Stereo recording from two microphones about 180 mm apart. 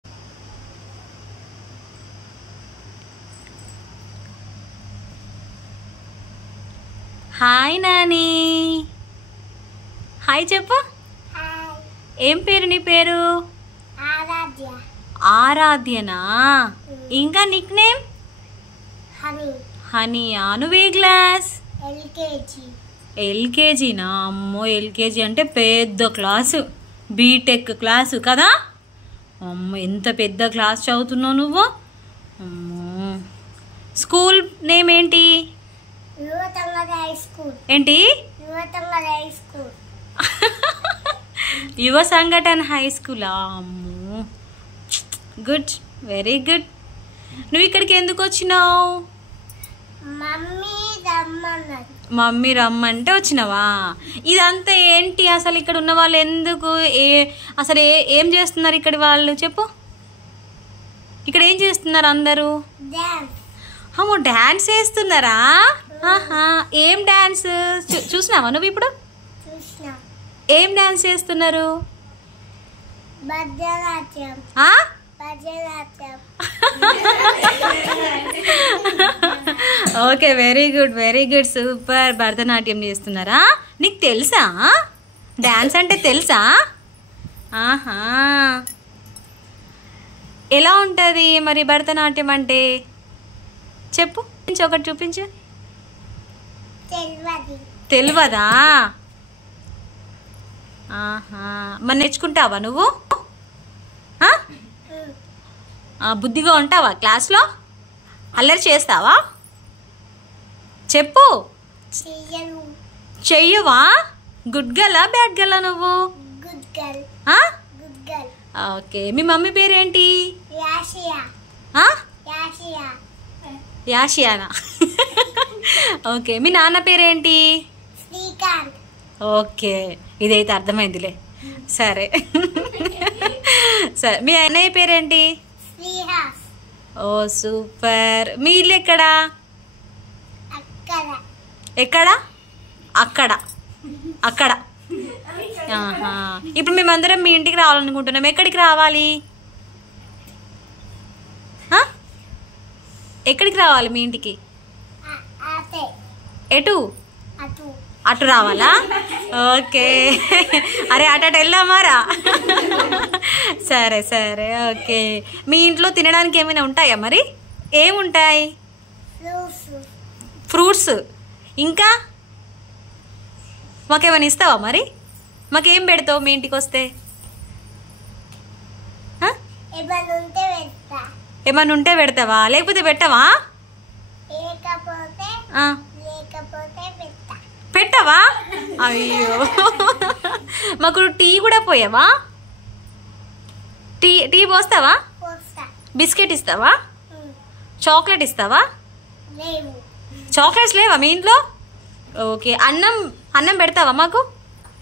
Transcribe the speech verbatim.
Hi Nani, hi చెప్పు. ఏం పేరు నీ పేరు? ఆరాధ్యనా? ఇంకా నిక్ నేమ్? హనీయా. నువ్వు ఏ క్లాస్? ఎల్కేజీనా? అమ్మో, ఎల్కేజీ అంటే పెద్ద క్లాసు, బీటెక్ క్లాసు కదా. అమ్మో, ఎంత పెద్ద క్లాస్ చదువుతున్నావు నువ్వు. అమ్మో, స్కూల్ నేమ్ ఏంటి? ఏంటి? యువ సంఘటన హై స్కూలా? అమ్మో, గుడ్, వెరీ గుడ్. నువ్వు ఇక్కడికి ఎందుకు వచ్చినావు? మమ్మీ రమ్మంటే వచ్చినావా? ఇదంతా ఏంటి అసలు? ఇక్కడ ఉన్న వాళ్ళు ఎందుకు, ఏ అసలు ఏ ఏం చేస్తున్నారు ఇక్కడ వాళ్ళు చెప్పు. ఇక్కడ ఏం చేస్తున్నారు అందరూ? అమ్మో, డాన్స్ చేస్తున్నారా? ఆహా, ఏం డాన్స్ చూసినావా నువ్వు ఇప్పుడు? ఏం డాన్స్ చేస్తున్నారు? Okay, very good, very good, super. Bharatanatyam చేస్తున్నారా? నీకు తెలుసా డాన్స్ అంటే? తెలుసా? ఆహా, ఎలా ఉంటుంది మరి భరతనాట్యం అంటే? చెప్పు, ఒకటి చూపించు. తెలియదా? ఆహా, మరి నేర్చుకుంటావా నువ్వు? బుద్ధిగా ఉంటావా క్లాస్లో? అల్లరి చేస్తావా? చెప్పు. చెయ్యవా? గుడ్ గర్లా బ్యాడ్ గర్లా నువ్వు? ఓకే, మీ మమ్మీ పేరేంటి? యాషియానా? ఓకే, మీ నాన్న పేరేంటి? ఓకే, ఇదైతే అర్థమైందిలే. సరే సరే, మీ అన్నయ్య పేరేంటి? ఓ సూపర్. మీ ఇల్లు ఎక్కడా? ఎక్కడ? అక్కడ అక్కడ. ఆహా, ఇప్పుడు మేమందరం మీ ఇంటికి రావాలనుకుంటున్నాం. ఎక్కడికి రావాలి? ఎక్కడికి రావాలి మీ ఇంటికి? ఎటు? అటు రావాలా? ఓకే, అరే అటు అటు వెళ్ళామారా. సరే సరే, ఓకే. మీ ఇంట్లో తినడానికి ఏమైనా ఉంటాయా మరి? ఏముంటాయి? ఫ్రూట్స్. ఇంకా మాకేమైనా ఇస్తావా మరి? మాకేం పెడతావు మీ ఇంటికి వస్తే? ఏమన్నా ఉంటే పెడతావా, లేకపోతే పెట్టవా? పెట్టవా? అయ్యో, మాకు టీ కూడా పోయావా? Tea tea పోస్తావా? బిస్కెట్ ఇస్తావా? చాక్లెట్ ఇస్తావా? చాక్లెట్స్ లేవా మీ ఇంట్లో? ఓకే, అన్నం అన్నం పెడతావా మాకు?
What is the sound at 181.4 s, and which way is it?
A woman's voice, 15° right (ahead or behind).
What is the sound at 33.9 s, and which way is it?
Speech, 10° right (ahead or behind).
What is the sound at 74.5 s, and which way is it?
Speech, 20° right (ahead or behind).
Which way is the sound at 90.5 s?
15° right (ahead or behind).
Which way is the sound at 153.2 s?
10° right (ahead or behind).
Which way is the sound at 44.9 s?
5° right (ahead or behind).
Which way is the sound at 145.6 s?
10° right (ahead or behind).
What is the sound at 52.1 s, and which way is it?
A woman's voice, 15° right (ahead or behind).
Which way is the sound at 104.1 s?
10° right (ahead or behind).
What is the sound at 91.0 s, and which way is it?
A woman's voice, 15° right (ahead or behind).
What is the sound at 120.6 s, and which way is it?
Speech, 5° right (ahead or behind).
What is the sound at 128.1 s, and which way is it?
Child singing, 5° right (ahead or behind).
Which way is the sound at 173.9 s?
15° right (ahead or behind).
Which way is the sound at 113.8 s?
15° right (ahead or behind).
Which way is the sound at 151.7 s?
10° right (ahead or behind).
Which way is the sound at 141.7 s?
15° right (ahead or behind).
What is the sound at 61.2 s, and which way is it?
A woman's voice, 15° right (ahead or behind).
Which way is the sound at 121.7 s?
15° right (ahead or behind).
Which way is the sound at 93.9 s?
20° right (ahead or behind).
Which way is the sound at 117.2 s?
15° right (ahead or behind).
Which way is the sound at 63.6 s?
15° right (ahead or behind).